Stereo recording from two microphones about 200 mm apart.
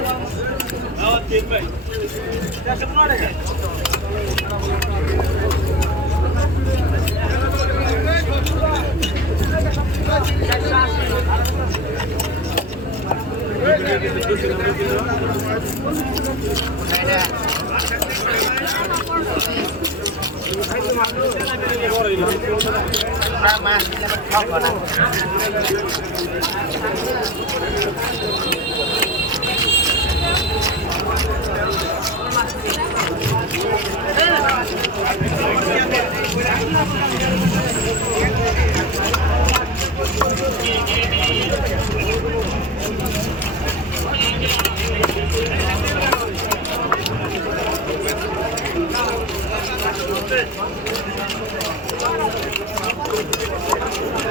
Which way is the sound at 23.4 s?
25° right (ahead or behind).